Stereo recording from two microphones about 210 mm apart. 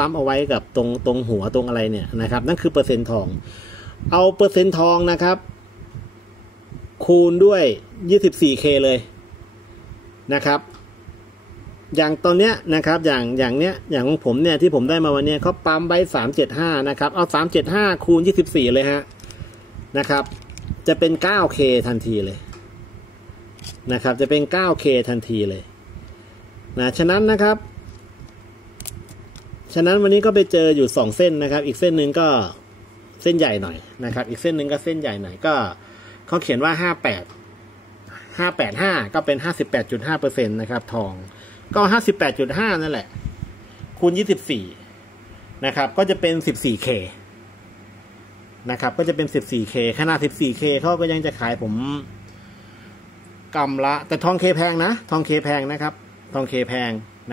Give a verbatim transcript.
ปั๊มเอาไว้กับตรงตรงหัวตรงอะไรเนี่ยนะครับนั่นคือเปอร์เซ็นต์ทองเอาเปอร์เซ็นต์ทองนะครับคูณด้วย ยี่สิบสี่เค เลยนะครับอย่างตอนเนี้ยนะครับอย่างอย่างเนี้ยอย่างของผมเนี่ยที่ผมได้มาวันนี้เขาปั๊มไว้สามเจ็ดห้านะครับเอาสามเจ็ดห้าคูณยี่สิบสี่เลยฮะนะครับจะเป็น เก้าเค ทันทีเลยนะครับจะเป็น เก้าเค ทันทีเลยนะฉะนั้นนะครับฉะนั้นวันนี้ก็ไปเจออยู่สองเส้นนะครับอีกเส้นหนึ่งก็เส้นใหญ่หน่อยนะครับอีกเส้นหนึ่งก็เส้นใหญ่หน่อยก็เขาเขียนว่าห้าแปด ห้าแปดห้าก็เป็น ห้าสิบแปดจุดห้าเปอร์เซ็นต์ นะครับทองก็ ห้าสิบแปดจุดห้า นั่นแหละคูณยี่สิบสี่นะครับก็จะเป็น สิบสี่เค นะครับก็จะเป็น สิบสี่เค ขนาด สิบสี่เค เขาก็ยังจะขายผมกำละแต่ทองเคแพงนะทองเคแพงนะครับทองเคแพง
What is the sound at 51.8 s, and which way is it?
A man's voice, centre (ahead or behind).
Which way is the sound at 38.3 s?
10° left (ahead or behind).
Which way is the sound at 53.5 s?
Centre (ahead or behind).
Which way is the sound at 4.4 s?
20° left (ahead or behind).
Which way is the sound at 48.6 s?
15° left (ahead or behind).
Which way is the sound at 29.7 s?
20° left (ahead or behind).